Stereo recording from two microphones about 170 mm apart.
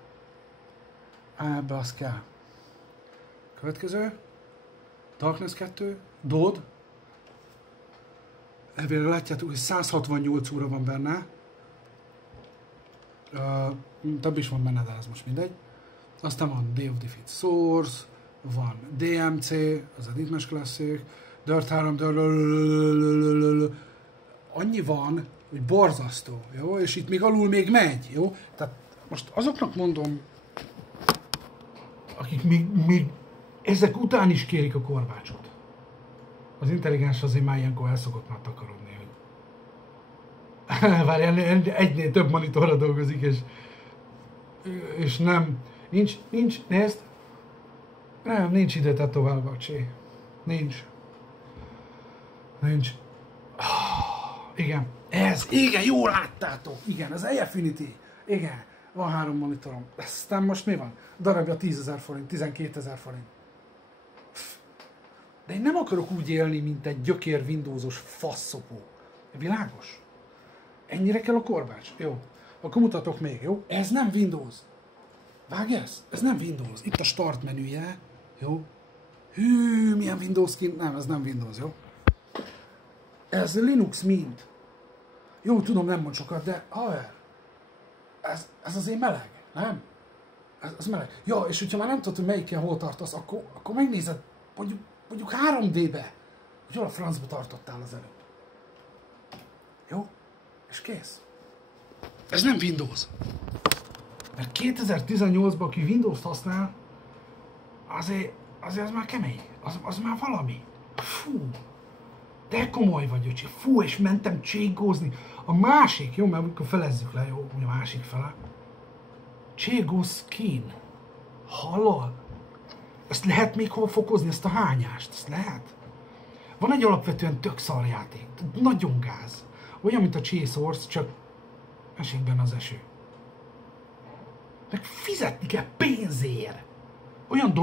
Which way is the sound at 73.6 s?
35° right (ahead or behind).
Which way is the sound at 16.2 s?
65° right (ahead or behind).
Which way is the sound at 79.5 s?
20° right (ahead or behind).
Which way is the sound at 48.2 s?
5° right (ahead or behind).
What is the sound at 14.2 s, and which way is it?
A man's voice, 30° right (ahead or behind).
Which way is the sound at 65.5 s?
10° right (ahead or behind).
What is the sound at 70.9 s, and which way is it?
Speech, 15° right (ahead or behind).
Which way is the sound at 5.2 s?
60° right (ahead or behind).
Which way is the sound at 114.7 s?
5° right (ahead or behind).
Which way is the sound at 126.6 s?
10° right (ahead or behind).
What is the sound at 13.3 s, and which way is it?
Speech, 65° right (ahead or behind).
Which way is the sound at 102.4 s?
5° left (ahead or behind).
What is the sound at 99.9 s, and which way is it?
Speech, 20° right (ahead or behind).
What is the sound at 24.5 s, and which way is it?
Speech, 90° right.